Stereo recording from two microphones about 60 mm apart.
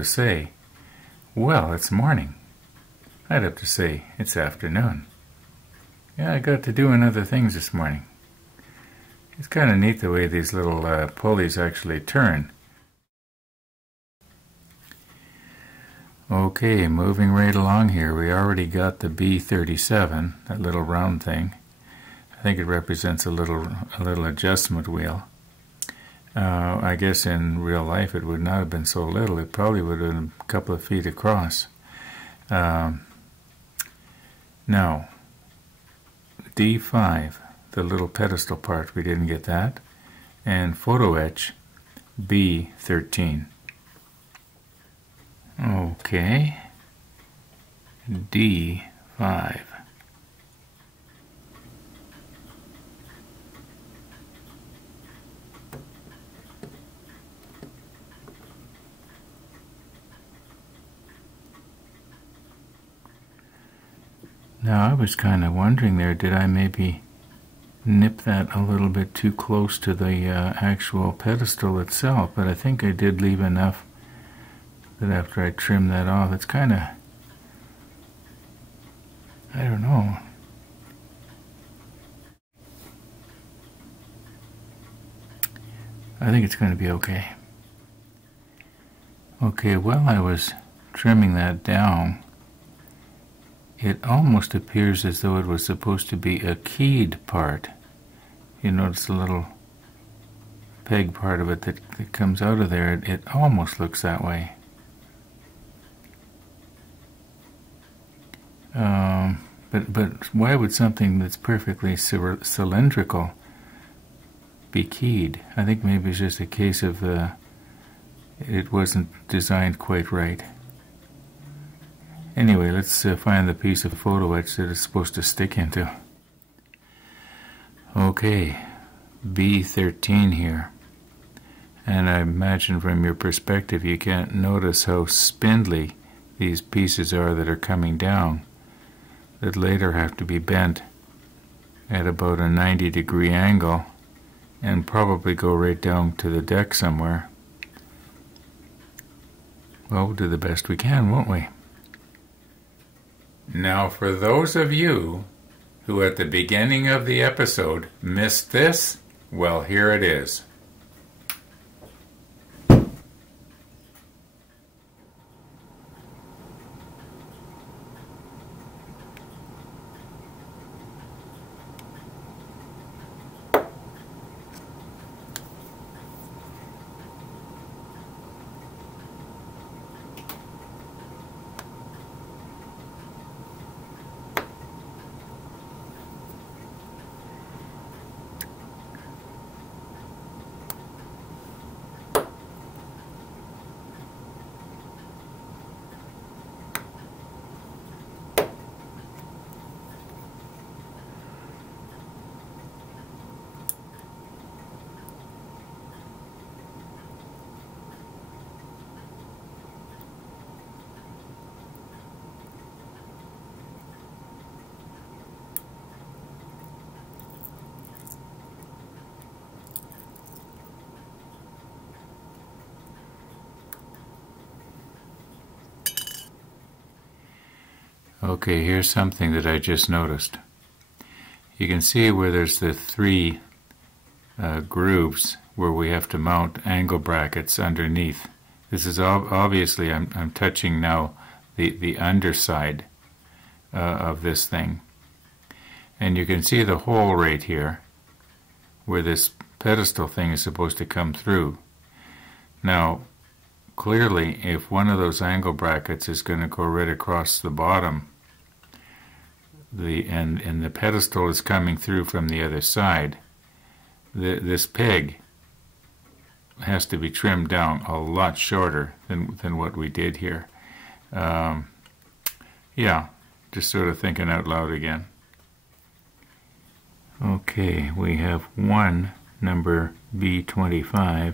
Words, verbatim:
to say, well, it's morning. I'd have to say, it's afternoon. Yeah, I got to doing other things this morning. It's kind of neat the way these little uh, pulleys actually turn. Okay, moving right along here, we already got the B thirty-seven, that little round thing. I think it represents a little a little adjustment wheel. Uh, I guess in real life it would not have been so little. It probably would have been a couple of feet across. Um, now, D five, the little pedestal part, we didn't get that. And photo etch, B thirteen. Okay, D five. Now I was kind of wondering there, did I maybe nip that a little bit too close to the uh, actual pedestal itself? But I think I did leave enough that after I trim that off, it's kind of, I don't know. I think it's going to be okay. Okay, while I was trimming that down, it almost appears as though it was supposed to be a keyed part. You notice the little peg part of it that, that comes out of there. It, it almost looks that way. Um, but but why would something that's perfectly cylindrical be keyed? I think maybe it's just a case of uh, it wasn't designed quite right. Anyway, let's uh, find the piece of photo etch that it's supposed to stick into. Okay, B thirteen here. And I imagine from your perspective you can't notice how spindly these pieces are that are coming down, that later have to be bent at about a ninety degree angle and probably go right down to the deck somewhere. Well, we'll do the best we can, won't we? Now, for those of you who at the beginning of the episode missed this, well, here it is. Okay, here's something that I just noticed. You can see where there's the three uh, grooves where we have to mount angle brackets underneath. This is ob obviously, I'm, I'm touching now the, the underside uh, of this thing. And you can see the hole right here where this pedestal thing is supposed to come through. Now, clearly, if one of those angle brackets is going to go right across the bottom, the and, and the pedestal is coming through from the other side, the, this peg has to be trimmed down a lot shorter than, than what we did here. Um, yeah, just sort of thinking out loud again. Okay, we have one number B twenty-five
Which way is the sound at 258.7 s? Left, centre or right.
Right.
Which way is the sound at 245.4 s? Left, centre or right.
Right.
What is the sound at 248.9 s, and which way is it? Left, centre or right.
Speech, right.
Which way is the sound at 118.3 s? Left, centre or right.
Right.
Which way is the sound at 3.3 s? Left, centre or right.
Right.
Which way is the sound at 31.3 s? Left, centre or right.
Right.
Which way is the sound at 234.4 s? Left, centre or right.
Right.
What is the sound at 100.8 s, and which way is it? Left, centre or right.
Speech, right.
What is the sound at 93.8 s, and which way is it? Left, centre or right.
Speech, right.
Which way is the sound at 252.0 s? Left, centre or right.
Right.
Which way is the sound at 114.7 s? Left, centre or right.
Right.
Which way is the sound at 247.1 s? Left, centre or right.
Right.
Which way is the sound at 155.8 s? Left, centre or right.
Right.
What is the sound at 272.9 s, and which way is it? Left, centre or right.
Speech, centre.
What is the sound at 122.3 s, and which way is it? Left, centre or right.
Speech, right.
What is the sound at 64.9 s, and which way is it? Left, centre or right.
Speech, right.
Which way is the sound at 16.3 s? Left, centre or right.
Right.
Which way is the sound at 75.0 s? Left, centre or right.
Right.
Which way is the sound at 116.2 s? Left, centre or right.
Right.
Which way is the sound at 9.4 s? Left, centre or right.
Right.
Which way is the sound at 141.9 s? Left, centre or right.
Right.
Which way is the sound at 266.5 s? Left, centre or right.
Right.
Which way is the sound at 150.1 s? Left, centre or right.
Right.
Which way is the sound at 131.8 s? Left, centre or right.
Right.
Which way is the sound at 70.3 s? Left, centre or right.
Right.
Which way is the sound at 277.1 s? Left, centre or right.
Centre.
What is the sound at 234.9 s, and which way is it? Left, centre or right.
Speech, right.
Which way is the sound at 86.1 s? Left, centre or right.
Right.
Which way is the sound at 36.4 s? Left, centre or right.
Right.